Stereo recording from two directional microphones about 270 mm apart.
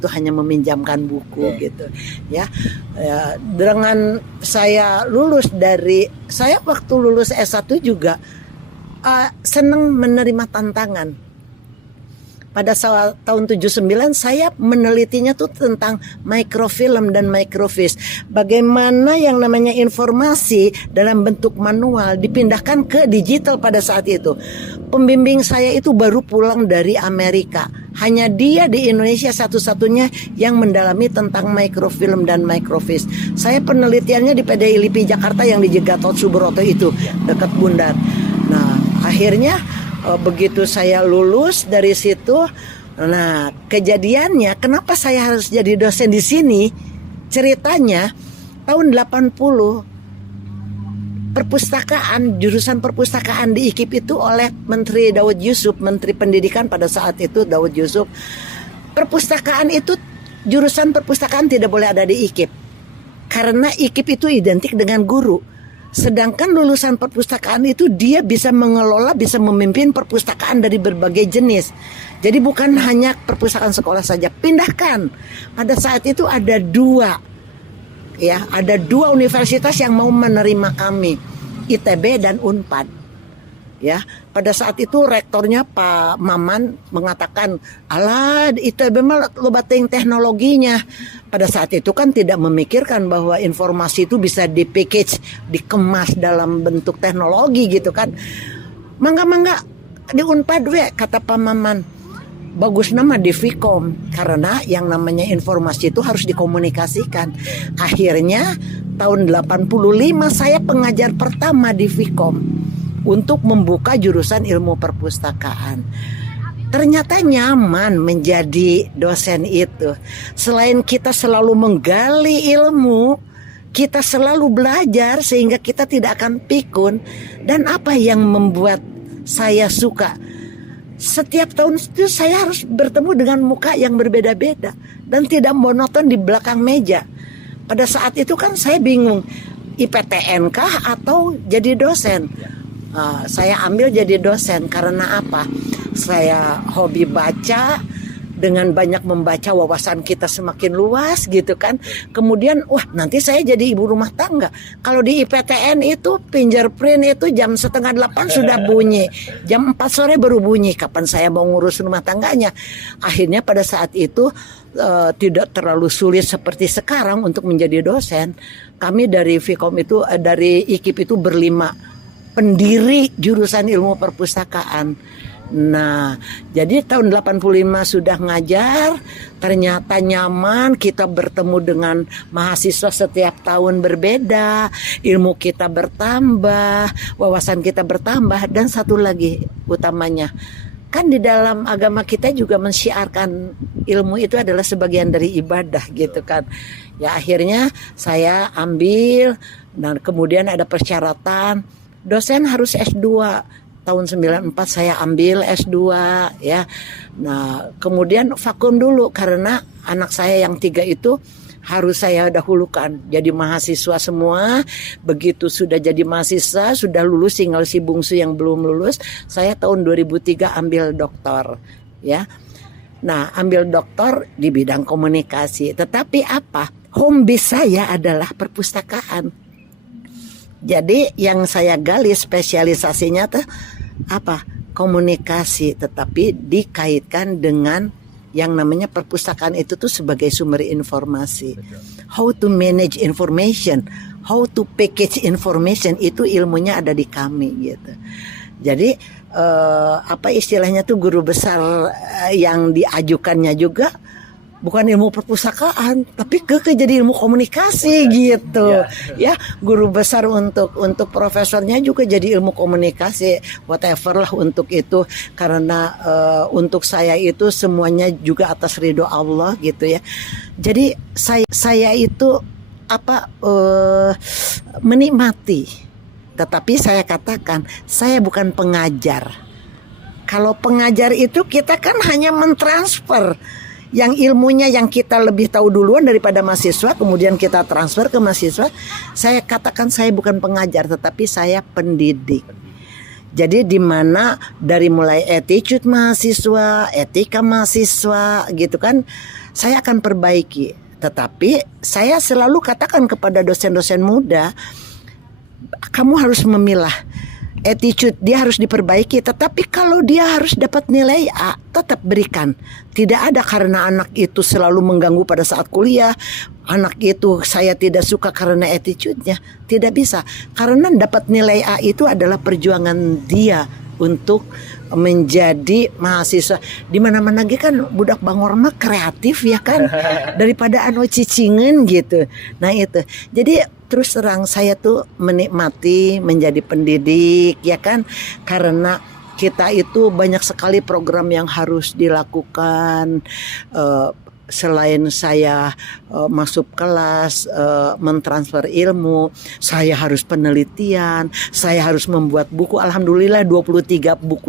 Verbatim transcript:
itu hanya meminjamkan buku yeah. gitu ya. ya dengan saya lulus dari saya waktu lulus S satu juga uh, senang menerima tantangan. Pada saat tahun tujuh puluh sembilan saya menelitinya tuh tentang microfilm dan microfiche. Bagaimana yang namanya informasi dalam bentuk manual dipindahkan ke digital pada saat itu. Pembimbing saya itu baru pulang dari Amerika. Hanya dia di Indonesia satu-satunya yang mendalami tentang microfilm dan microfiche. Saya penelitiannya di P D I L I P I Jakarta yang di Gatot Subroto itu, dekat Bundar. Nah, akhirnya begitu saya lulus dari situ, nah kejadiannya kenapa saya harus jadi dosen di sini? Ceritanya tahun delapan puluh perpustakaan, jurusan perpustakaan di I K I P itu oleh Menteri Daud Yusuf, Menteri Pendidikan pada saat itu Daud Yusuf. Perpustakaan itu, jurusan perpustakaan tidak boleh ada di I K I P karena I K I P itu identik dengan guru. Sedangkan lulusan perpustakaan itu dia bisa mengelola, bisa memimpin perpustakaan dari berbagai jenis. Jadi bukan hanya perpustakaan sekolah saja. Pindahkan. Pada saat itu ada dua, ya, ada dua universitas yang mau menerima kami, I T B dan Unpad. Ya, pada saat itu rektornya Pak Maman mengatakan, alah I T B mah lobating teknologinya. Pada saat itu kan tidak memikirkan bahwa informasi itu bisa di-package, dikemas dalam bentuk teknologi gitu kan. Mangga-mangga di Unpad we, kata Pak Maman. Bagus nama di Vkom, karena yang namanya informasi itu harus dikomunikasikan. Akhirnya tahun delapan puluh lima saya pengajar pertama di Vkom untuk membuka jurusan ilmu perpustakaan. Ternyata nyaman menjadi dosen itu. Selain kita selalu menggali ilmu, kita selalu belajar sehingga kita tidak akan pikun. Dan apa yang membuat saya suka? Setiap tahun itu saya harus bertemu dengan muka yang berbeda-beda dan tidak monoton di belakang meja. Pada saat itu kan saya bingung, I P T N kah atau jadi dosen? Uh, saya ambil jadi dosen karena apa? Saya hobi baca, dengan banyak membaca wawasan kita semakin luas gitu kan. Kemudian wah nanti saya jadi ibu rumah tangga. Kalau di I P T N itu fingerprint itu jam setengah delapan sudah bunyi, jam empat sore baru bunyi. Kapan saya mau ngurus rumah tangganya? Akhirnya pada saat itu uh, tidak terlalu sulit seperti sekarang untuk menjadi dosen. Kami dari Vkom itu uh, dari I K I P itu berlima pendiri jurusan ilmu perpustakaan. Nah, jadi tahun delapan puluh lima sudah ngajar, ternyata nyaman, kita bertemu dengan mahasiswa setiap tahun berbeda, ilmu kita bertambah, wawasan kita bertambah, dan satu lagi utamanya, Kan di dalam agama kita juga mensyiarkan ilmu itu adalah sebagian dari ibadah gitu kan. Ya akhirnya saya ambil dan kemudian ada persyaratan dosen harus S dua. Tahun sembilan puluh empat saya ambil S dua ya. Nah, kemudian vakum dulu karena anak saya yang tiga itu harus saya dahulukan jadi mahasiswa semua. Begitu sudah jadi mahasiswa, sudah lulus, tinggal si bungsu yang belum lulus, saya tahun dua ribu tiga ambil doktor ya. Nah, ambil doktor di bidang komunikasi. Tetapi apa? Home base saya adalah perpustakaan. Jadi yang saya gali spesialisasinya tuh apa? Komunikasi, tetapi dikaitkan dengan yang namanya perpustakaan itu tuh sebagai sumber informasi. How to manage information, how to package information, itu ilmunya ada di kami gitu. Jadi eh, apa istilahnya tuh guru besar eh, yang diajukannya juga bukan ilmu perpustakaan, tapi ke, ke jadi ilmu komunikasi gitu. Ya, ya, guru besar untuk untuk profesornya juga jadi ilmu komunikasi, whatever lah untuk itu. Karena uh, untuk saya itu semuanya juga atas ridho Allah gitu ya. Jadi saya saya itu apa uh, menikmati. Tetapi saya katakan saya bukan pengajar. Kalau pengajar itu kita kan hanya mentransfer yang ilmunya yang kita lebih tahu duluan daripada mahasiswa, kemudian kita transfer ke mahasiswa. Saya katakan saya bukan pengajar, tetapi saya pendidik. Jadi di mana dari mulai attitude mahasiswa, etika mahasiswa gitu kan, saya akan perbaiki. Tetapi saya selalu katakan kepada dosen-dosen muda, kamu harus memilah. Attitude dia harus diperbaiki, tetapi kalau dia harus dapat nilai A, tetap berikan. Tidak ada karena anak itu selalu mengganggu pada saat kuliah, anak itu saya tidak suka karena attitude-nya. Tidak bisa, karena dapat nilai A itu adalah perjuangan dia untuk menjadi mahasiswa. Di mana-mana lagi kan budak Bangor mah kreatif ya kan, daripada anu cicingen gitu. Nah itu. Jadi terus terang saya tuh menikmati menjadi pendidik ya kan, karena kita itu banyak sekali program yang harus dilakukan. Uh, selain saya uh, masuk kelas, uh, mentransfer ilmu, saya harus penelitian, saya harus membuat buku. Alhamdulillah dua puluh tiga buku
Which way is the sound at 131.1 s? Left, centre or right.
Right.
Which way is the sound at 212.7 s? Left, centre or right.
Right.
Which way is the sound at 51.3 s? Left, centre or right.
Right.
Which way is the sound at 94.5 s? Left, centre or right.
Right.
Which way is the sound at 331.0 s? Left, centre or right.
Right.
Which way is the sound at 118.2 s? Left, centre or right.
Right.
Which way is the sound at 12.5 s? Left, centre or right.
Right.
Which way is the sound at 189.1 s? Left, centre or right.
Right.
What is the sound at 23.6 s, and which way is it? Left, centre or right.
Speech, right.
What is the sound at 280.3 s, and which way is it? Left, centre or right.
Speech, right.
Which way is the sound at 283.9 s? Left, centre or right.
Right.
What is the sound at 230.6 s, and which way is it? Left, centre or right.
Speech, right.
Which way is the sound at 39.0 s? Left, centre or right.
Right.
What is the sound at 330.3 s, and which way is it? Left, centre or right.
Speech, right.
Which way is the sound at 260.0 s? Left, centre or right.
Right.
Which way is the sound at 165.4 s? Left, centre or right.
Right.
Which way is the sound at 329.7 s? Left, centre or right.
Centre.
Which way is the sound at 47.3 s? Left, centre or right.
Right.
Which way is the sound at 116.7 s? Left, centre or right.
Right.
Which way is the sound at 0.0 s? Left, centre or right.
Right.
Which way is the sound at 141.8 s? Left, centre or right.
Right.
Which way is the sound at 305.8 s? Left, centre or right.
Right.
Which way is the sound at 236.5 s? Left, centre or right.
Right.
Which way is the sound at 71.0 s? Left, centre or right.
Right.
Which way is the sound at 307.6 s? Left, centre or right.
Right.